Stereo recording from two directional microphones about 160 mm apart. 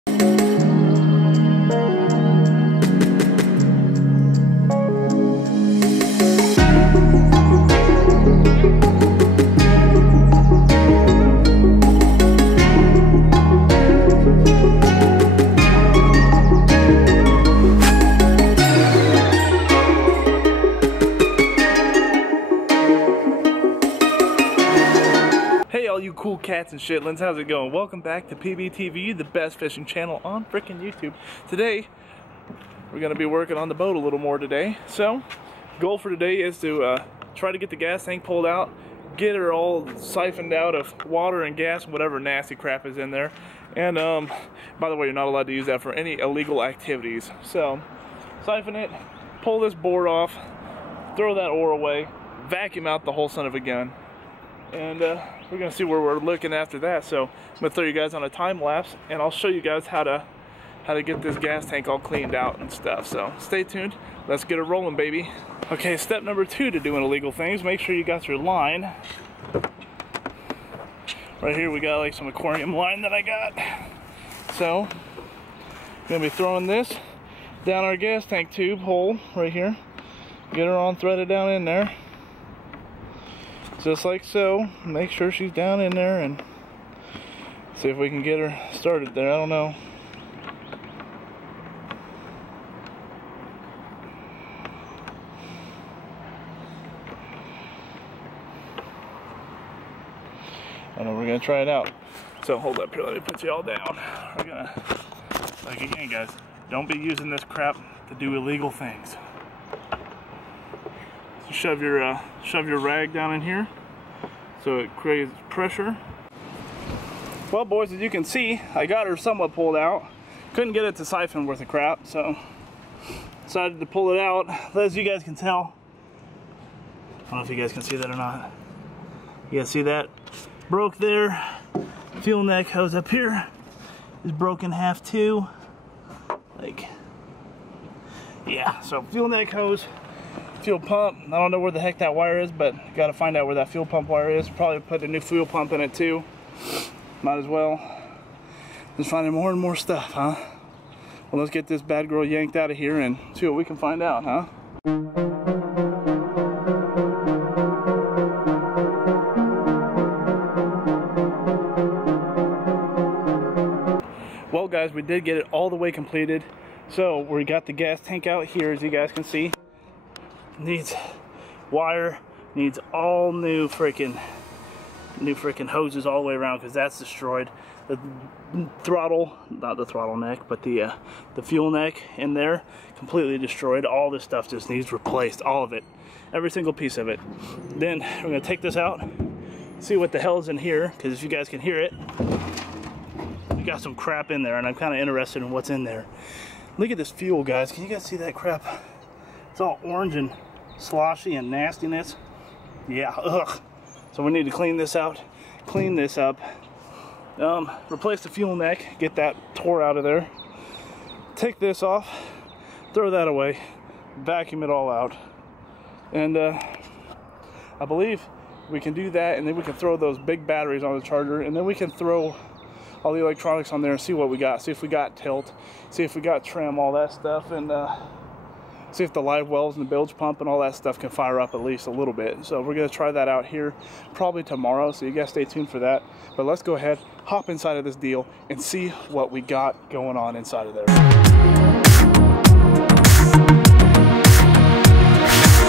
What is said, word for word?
You cool cats and shitlins, how's it going? Welcome back to P B T V, the best fishing channel on frickin' YouTube. Today, we're gonna be working on the boat a little more today. So, goal for today is to uh, try to get the gas tank pulled out, get her all siphoned out of water and gas, whatever nasty crap is in there. And um, by the way, you're not allowed to use that for any illegal activities. So, siphon it, pull this board off, throw that oar away, vacuum out the whole son of a gun. And uh, we're going to see where we're looking after that. So I'm going to throw you guys on a time lapse, and I'll show you guys how to how to get this gas tank all cleaned out and stuff. So stay tuned. Let's get it rolling, baby. Okay, step number two to doing illegal things. Make sure you got your line. Right here we got like some aquarium line that I got. So I'm going to be throwing this down our gas tank tube hole right here. Get her on threaded down in there. Just like so. Make sure she's down in there and see if we can get her started there. I don't know. I don't know, we're gonna try it out. So hold up here, let me put you all down. We're gonna, like again guys, don't be using this crap to do illegal things. Shove your uh, shove your rag down in here so it creates pressure. Well boys, as you can see, I got her somewhat pulled out. Couldn't get it to siphon worth of crap, so decided to pull it out. As you guys can tell, I don't know if you guys can see that or not. You guys see that? Broke there. Fuel neck hose up here is broken half too. Like, yeah, so fuel neck hose. Fuel pump, I don't know where the heck that wire is, but got to find out where that fuel pump wire is. Probably put a new fuel pump in it too. Might as well. Just finding more and more stuff, huh? Well, let's get this bad girl yanked out of here and see what we can find out, huh? Well guys, we did get it all the way completed. So we got the gas tank out here, as you guys can see. Needs wire, needs all new freaking new freaking hoses all the way around because that's destroyed. The throttle, not the throttle neck, but the uh, the fuel neck in there, completely destroyed. All this stuff just needs replaced, all of it, every single piece of it. Then we're gonna take this out, see what the hell is in here, because if you guys can hear it, we got some crap in there, and I'm kind of interested in what's in there. Look at this fuel, guys. Can you guys see that crap? It's all orange and sloshy and nastiness. Yeah, ugh. So we need to clean this out, clean this up, um, replace the fuel neck, get that tore out of there, take this off, throw that away, vacuum it all out, and uh, I believe we can do that, and then we can throw those big batteries on the charger, and then we can throw all the electronics on there and see what we got, see if we got tilt, see if we got trim, all that stuff, and uh, see if the live wells and the bilge pump and all that stuff can fire up at least a little bit. So we're going to try that out here probably tomorrow, so you guys stay tuned for that. But let's go ahead, hop inside of this deal and see what we got going on inside of there.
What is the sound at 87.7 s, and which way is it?
Speech, 10° right (ahead or behind).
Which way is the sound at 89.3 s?
10° right (ahead or behind).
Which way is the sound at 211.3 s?
Centre (ahead or behind).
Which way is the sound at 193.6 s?
Centre (ahead or behind).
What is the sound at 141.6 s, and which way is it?
Speech, 45° left (ahead or behind).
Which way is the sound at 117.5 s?
Centre (ahead or behind).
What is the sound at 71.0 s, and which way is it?
Speech, centre (ahead or behind).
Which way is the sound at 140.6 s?
Centre (ahead or behind).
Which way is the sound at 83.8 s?
10° right (ahead or behind).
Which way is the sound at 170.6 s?
Centre (ahead or behind).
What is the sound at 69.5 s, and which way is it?
Vehicle, 15° left (ahead or behind).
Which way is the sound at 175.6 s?
Centre (ahead or behind).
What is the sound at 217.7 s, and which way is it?
Speech, centre (ahead or behind).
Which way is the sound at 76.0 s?
15° left (ahead or behind).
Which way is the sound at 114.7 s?
5° right (ahead or behind).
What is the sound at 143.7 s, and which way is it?
A man's voice, centre (ahead or behind).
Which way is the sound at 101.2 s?
5° right (ahead or behind).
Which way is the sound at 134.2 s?
5° left (ahead or behind).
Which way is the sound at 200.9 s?
10° left (ahead or behind).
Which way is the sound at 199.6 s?
Centre (ahead or behind).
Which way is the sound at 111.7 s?
Centre (ahead or behind).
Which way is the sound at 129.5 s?
Centre (ahead or behind).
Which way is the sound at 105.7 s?
Centre (ahead or behind).